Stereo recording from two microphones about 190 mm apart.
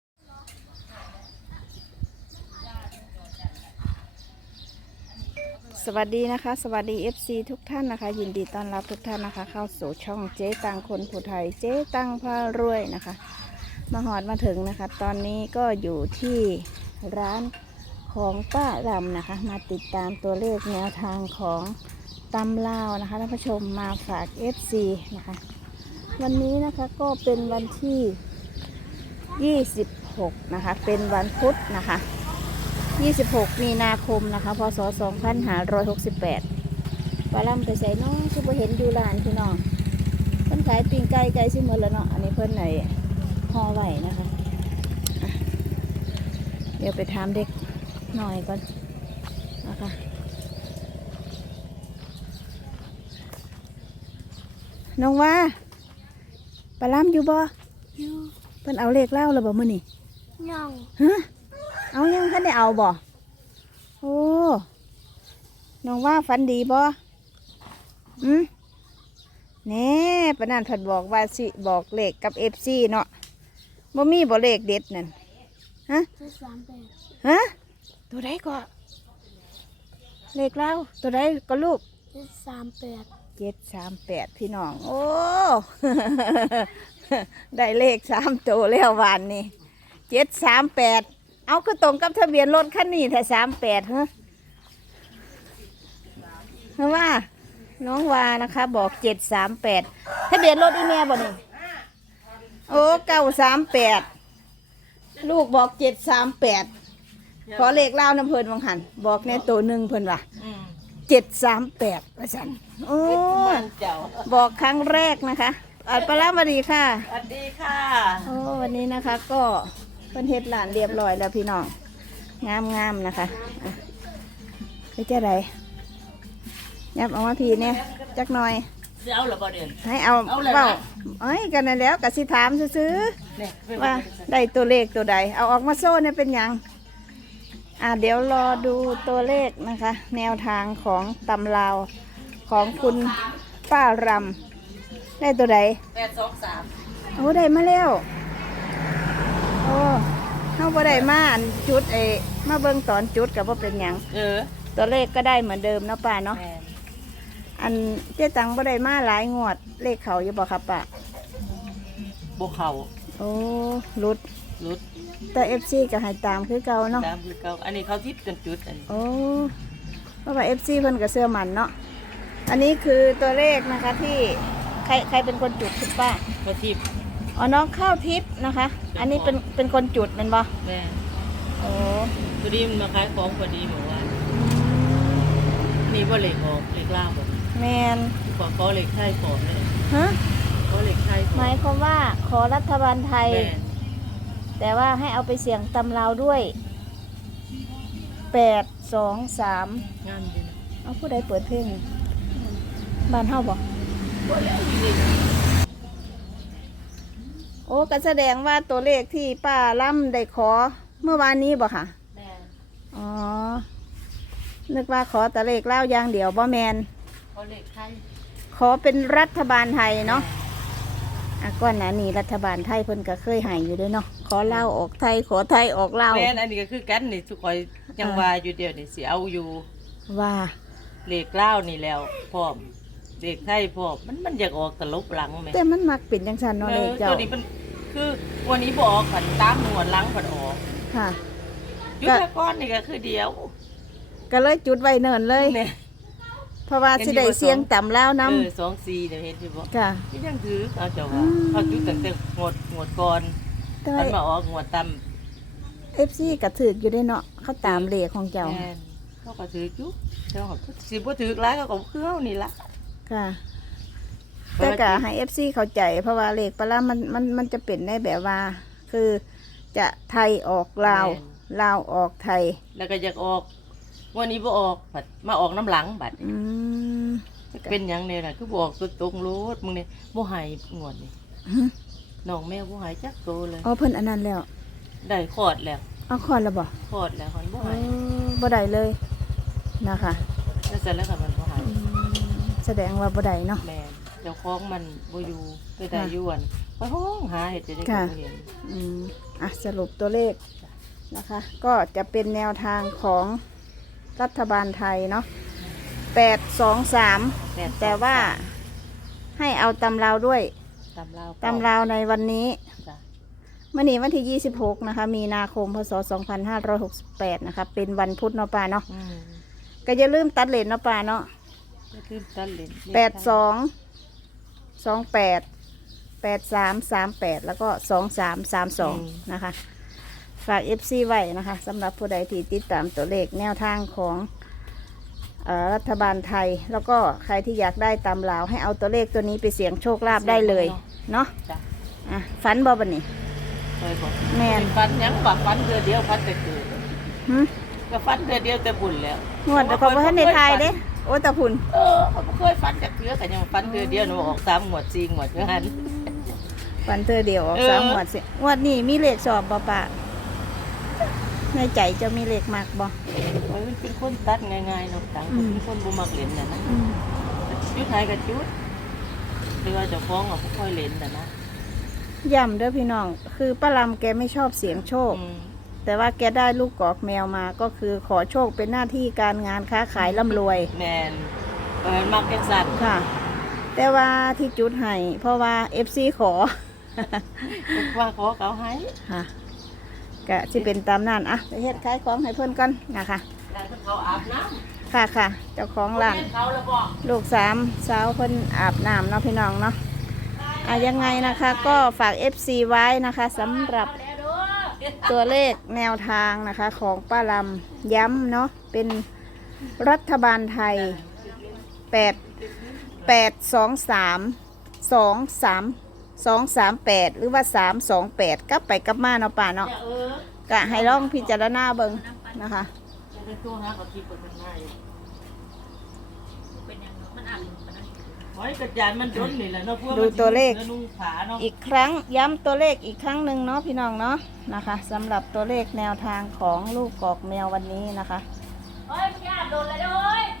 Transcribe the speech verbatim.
สวัสดีนะคะสวัสดี เอฟ ซี ทุกท่านนะคะยินดีต้อนรับทุกท่านนะคะเข้าสู่ช่องเจ๊ตังคนผู้ไทยเจ๊ตังพารวยนะคะมาหอดมาถึงนะคะตอนนี้ก็อยู่ที่ร้านของป้าดำนะคะมาติดตามตัวเลขแนวทางของตำลาวนะคะท่านผู้ชมมาฝาก เอฟ ซี นะคะวันนี้นะคะก็เป็นวันที่ยี่สิบหกนะคะเป็นวันพุธนะคะยี่สิบหกมีนาคมนะคะพศสองพันห้าร้อยหกสิบแปดปลาล่ำไปใส่น้องคือพอเห็นอยู่ร้านพี่น้องเพิ่นขายปิ้งไก่ไก่ซิหมดแล้วเนาะอันนี้เพิ่นไหนห่อไหวนะคะเดี๋ยวไปถามเด็กหน่อยก่อนนะคะน้องว่าปลาล่ำอยู่บ่อยู่เพิ่นเอาเลขเล่าแล้วบ่มื้อนี้ยังฮะเอายังท่านได้เอาบ่โอ้น้องว่าฝันดีบ่อืมนี่ปะนันผัดบอกว่าสิบอกเลขกับเอฟซีเนาะบ่มีบ่เลขเด็ดนั่นฮะฮะตัวใดก็เลขเล่าตัวใดก็ลูกเจ็ดสามแปดเจ็ดสามแปดพี่น้องโอ้ ได้เลขสามตัวแล้ววันนี้เจ็ดสามแปดเอาคือตรงกับทะเบียนรถคันนี้แต่สามแปดฮะเพราะว่าน้องวานะคะบอกเจ็ดสามแปดทะเบียนรถอีเมียบอกนี่โอ้เก้าสามแปดลูกบอกเจ็ดสามแปดขอเลขเล่าน้ำเพลินวังหันบอกในตัวหนึ่งเพลินว่ะเจ็ดสามแปดประชันโอ้บอกครั้งแรกนะคะอัดปลาสวัสดีค่ะสวัสดีค่ะโอ้วันนี้นะคะก็เป็นเฮ็ดหลานเรียบร้อยแล้วพี่น้องงามงามนะคะคือจะไรยับออกมาพีเนี่ยจักหน่อยเอาหรือเปล่าเดี๋ยวให้เอาเปล่าเอ้ยกันนั่นแล้วกะสิถามซื้อว่าได้ตัวเลขตัวใดเอาออกมาโซ่เนี่ยเป็นยังอ่าเดี๋ยวรอดูตัวเลขนะคะแนวทางของตำลาวของคุณป้ารำได้ตัวใดแปดสองสามโอ้ได้มาแล้วโอ้เข้าบ่ได้มาจุดเอมาเบิ่งตอนจุดกับว่าเป็นหยังเออตัวเลขก็ได้เหมือนเดิมเนาะป้าเนาะอันเจ๊ตังบ่ได้มาหลายงวดเลขเขาอยู่บ่ครับป้าบ่เขาโอ้รุดรุดแต่เอฟซีก็ให้ตามคือเก่าเนาะตามคือเก่าอันนี้เขาทิพย์กันจุดอันนี้โอ้เพราะว่าเอฟซีเพิ่นก็เสื้อมันเนาะอันนี้คือตัวเลขนะคะที่ใครใครเป็นคนจุดคุณป้าเขาทิพย์อ๋อน้องข้าวทิพย์นะคะอันนี้เป็นเป็นคนจุดมันบ่แม่โอ้พอดีมาขายของพอดีบอกว่านี่ว่าเหล็กออกเหล็กล่าบอกแมนขอขอเหล็กไทยขอเลยฮะขอเหล็กไทยหมายความว่าขอรัฐบาลไทยแต่ว่าให้เอาไปเสี่ยงตำลาวด้วยแปดสองสามงานดีนะเอาผู้ใดเปิดเพลงบ้านเฮาบอกโอ้ก็แสดงว่าตัวเลขที่ป้าล่ำได้ขอเมื่อวานนี้บ่ค่ะอ๋อนึกว่าขอแต่เลขเล่าอย่างเดียวบ่แมนขอเลขไทยขอเป็นรัฐบาลไทยเนาะอ่ะก้อนหนานี่รัฐบาลไทยเพิ่นก็เคยให้อยู่ด้วยเนาะขอเล่าออกไทยขอไทยออกเล่าแม่นอันนี้ก็คือกันนี่ทุกคนยังว่าอยู่เดียวนี่สิเอาอยู่ว่าเลขเล่านี่แล้วพร้อม เด็กไทยพอมันมันอยากออกตลบหลังไหมแต่มันมักเป็นจังซั่นเนาะเลยเจ้าตัวนี้มันคือวันนี้บ่ออกกันตามหัวหลังผัดออกค่ะจุดก้อนนี่ก็คือเดียวก็เลยจุดไว้เนินเลยเพราะว่าสิได้เสียงต่ำแล้วน้ำเออสองสี่เดี๋ยวเห็นที่บ่ค่ะที่ยังถือเขาเจ้าว่าเขาจุดตั้งแต่งวดงวดก่อนมันมาออกงวดต่ำเอฟซีกระถืออยู่ได้เนาะเขาตามเลขของเจ้าเขากระถือจุ๊เจ้าเขาสิบ่ถือร้ายเขาก็คือเฮานี่ละค่ะแต่ก็ให้เอฟซีเข้าใจเพราะว่าเลขปลามันมันมันจะเป็นได้แบบว่าคือจะไทยออกลาวลาวออกไทยแล้วก็อยากออกวันนี้บ่ออกบัดมาออกน้ำหลังบัดเป็นอย่างนี้แหละคือบอกตัวตรงรูดมึงเนี่ยบ่หายงวดนี่น้องแม่บ่หายจักโตเลยอ๋อเพิ่นอันนั้นแล้วได้คลอดแล้วเอาคลอดแล้วบ่คลอดแล้วคนบ่หายบ่ได้เลยนะคะแล้วเสร็จแล้วค่ะมันบ่หายแสดงว่าบ่ได้เนาะแม่เจ้าของมันบ่อยู่ไปได้อยู่อันไปห้องหาเห็ดจะได้ก็เห็นอืมอ่ะสรุปตัวเลขนะคะก็จะเป็นแนวทางของรัฐบาลไทยเนาะแปดสองสามแต่ว่าให้เอาตำราวด้วยตำราวตำราวในวันนี้เมื่อนี้วันที่ยี่สิบหกนะคะมีนาคมพศสองพันห้าร้อยหกสิบแปดนะคะเป็นวันพุธเนาะป่าเนาะก็อย่าลืมตัดเลนเนาะป่าเนาะแปดสองสองแปดแปดสามสามแปดแล้วก็สองสามสามสองนะคะฝาก เอฟ ซี ไว้นะคะสำหรับผู้ใดที่ติดตามตัวเลขแนวทางของเอ่อรัฐบาลไทยแล้วก็ใครที่อยากได้ตามลาวให้เอาตัวเลขตัวนี้ไปเสี่ยงโชคลาภได้เลยเนาะอ่ะฝันบ่บัดนี้แม่นฝันยังว่าฝันเดือนเดียวฝันแต่เกิดก็ฝันเดือนเดียวแต่บุญแล้วงวดแต่ก็บ่ทันได้ทายเด้โอ้ตะพุ่นเออเขาเคยฝันจากเทื่อแต่ยังฝันเดือนเดียวหนูออกสามงวดสี่งวดอยู่หั่นฝันเทื่อเดียวออกสามงวดสิงวดนี้มีเลขสอบบ่ป่ะในใจจะมีเลขมากบ่โอ้ยเป็นคนตัดง่ายๆเนาะต่างเป็นคนบ่มักเล่นน่ะนะจุดไทยกับจุดเรือเจ้าของอ่ะบ่ค่อยเล่นน่ะนะย้ำเด้อพี่น้องคือป้าลำแกไม่ชอบเสียงโชคแต่ว่าแกได้ลูกกอกแมวมาก็คือขอโชคเป็นหน้าที่การงานค้าขายร่ำรวยแมนเออมักจังซั่นค่ะแต่ว่าที่จุดให้เพราะว่า เอฟ ซี ขอว่าขอเขาให้ค่ะก็สิเป็นตามนั้นอ่ะไปเฮ็ดขายของให้เพิ่นกันนะคะเขาอาบน้ำค่ะค่ะเจ้าของร้านลูกสามสาวเพิ่นอาบน้ำเนาะพี่น้องเนาะอ่ะยังไงนะคะก็ฝาก เอฟ ซี ไว้นะคะสำหรับตัวเลขแนวทางนะคะของป้าลำย้ำเนาะเป็นรัฐบาลไทยแปดแปดสองสามสองสามสองสามแปดหรือว่าสามสองแปดกลับไปกลับมาเนาะป่าเนาะกะให้ลองพิจารณาเบิ่งนะคะดูตัวเลขอีกครั้งย้ำตัวเลขอีกครั้งหนึ่งเนาะพี่น้องเนาะนะคะสำหรับตัวเลขแนวทางของลูกกอกแมววันนี้นะคะ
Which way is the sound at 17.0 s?
25° right (ahead or behind).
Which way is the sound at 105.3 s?
25° left (ahead or behind).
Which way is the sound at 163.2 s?
15° left (ahead or behind).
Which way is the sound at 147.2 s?
10° left (ahead or behind).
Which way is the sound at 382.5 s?
5° left (ahead or behind).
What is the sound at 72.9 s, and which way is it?
A woman's voice, 10° left (ahead or behind).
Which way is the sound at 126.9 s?
15° left (ahead or behind).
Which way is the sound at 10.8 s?
15° right (ahead or behind).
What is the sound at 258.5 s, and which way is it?
A woman's voice, 10° left (ahead or behind).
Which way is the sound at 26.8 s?
30° right (ahead or behind).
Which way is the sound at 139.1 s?
10° right (ahead or behind).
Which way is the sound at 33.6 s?
10° left (ahead or behind).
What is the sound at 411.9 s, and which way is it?
A woman's voice, 10° left (ahead or behind).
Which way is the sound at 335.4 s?
10° left (ahead or behind).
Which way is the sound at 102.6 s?
5° left (ahead or behind).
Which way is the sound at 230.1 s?
20° left (ahead or behind).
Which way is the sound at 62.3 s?
10° left (ahead or behind).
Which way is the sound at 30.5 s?
Centre (ahead or behind).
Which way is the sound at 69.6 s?
5° left (ahead or behind).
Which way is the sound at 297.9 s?
15° left (ahead or behind).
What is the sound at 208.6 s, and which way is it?
A woman's voice, 5° left (ahead or behind).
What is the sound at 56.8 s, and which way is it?
Speech, 10° left (ahead or behind).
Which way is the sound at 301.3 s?
10° left (ahead or behind).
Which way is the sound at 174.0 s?
40° left (ahead or behind).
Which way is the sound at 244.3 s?
15° left (ahead or behind).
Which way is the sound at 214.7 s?
10° left (ahead or behind).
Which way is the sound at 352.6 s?
5° left (ahead or behind).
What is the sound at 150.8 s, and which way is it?
Speech, 10° left (ahead or behind).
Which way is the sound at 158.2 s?
15° left (ahead or behind).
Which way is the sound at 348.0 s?
5° left (ahead or behind).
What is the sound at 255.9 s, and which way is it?
A woman's voice, 15° left (ahead or behind).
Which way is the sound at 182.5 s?
40° right (ahead or behind).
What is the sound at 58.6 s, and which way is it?
Speech, 10° left (ahead or behind).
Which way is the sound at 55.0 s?
10° left (ahead or behind).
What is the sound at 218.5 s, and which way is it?
A woman's voice, 10° left (ahead or behind).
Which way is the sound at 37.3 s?
25° right (ahead or behind).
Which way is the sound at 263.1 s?
20° left (ahead or behind).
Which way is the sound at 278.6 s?
5° left (ahead or behind).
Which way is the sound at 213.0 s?
10° left (ahead or behind).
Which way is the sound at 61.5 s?
55° left (ahead or behind).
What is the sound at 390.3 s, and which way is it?
A woman's voice, 10° left (ahead or behind).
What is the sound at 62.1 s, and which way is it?
Speech, 55° left (ahead or behind).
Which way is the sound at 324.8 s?
15° left (ahead or behind).